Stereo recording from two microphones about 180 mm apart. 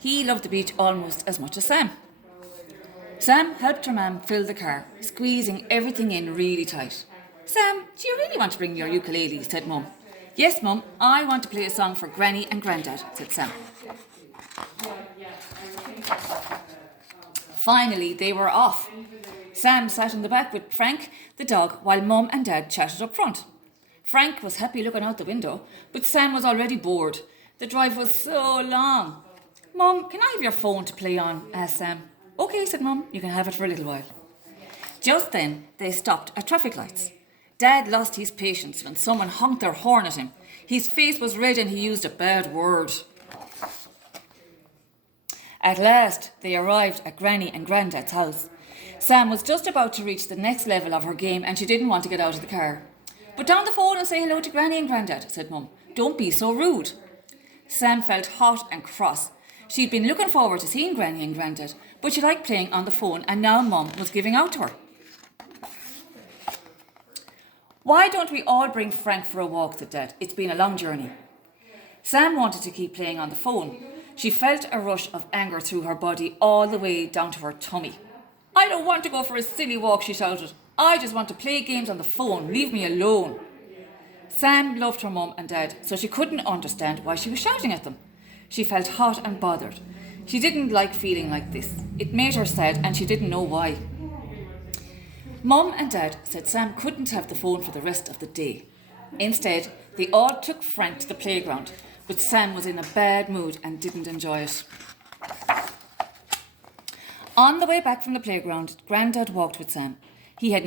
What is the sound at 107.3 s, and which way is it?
A woman's voice, 45° right (ahead or behind).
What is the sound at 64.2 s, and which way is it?
A woman's voice, 60° right (ahead or behind).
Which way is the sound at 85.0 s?
35° right (ahead or behind).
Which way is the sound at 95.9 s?
45° right (ahead or behind).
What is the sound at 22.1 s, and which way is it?
Speech, 45° right (ahead or behind).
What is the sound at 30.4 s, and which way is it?
Speech, 35° right (ahead or behind).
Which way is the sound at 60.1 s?
45° right (ahead or behind).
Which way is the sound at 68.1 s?
30° right (ahead or behind).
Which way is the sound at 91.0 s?
40° right (ahead or behind).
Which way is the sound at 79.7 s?
30° right (ahead or behind).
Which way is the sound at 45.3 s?
40° right (ahead or behind).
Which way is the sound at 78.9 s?
45° right (ahead or behind).